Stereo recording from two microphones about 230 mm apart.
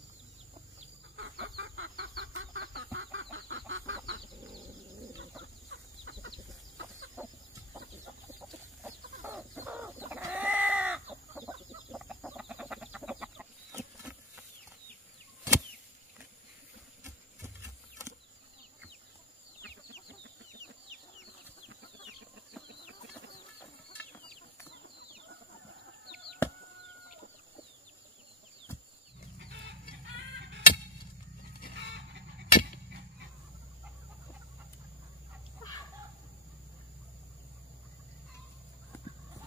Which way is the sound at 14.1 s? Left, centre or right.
Centre.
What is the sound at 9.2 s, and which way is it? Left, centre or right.
Chicken, centre.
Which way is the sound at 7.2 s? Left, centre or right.
Centre.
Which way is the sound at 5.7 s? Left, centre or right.
Right.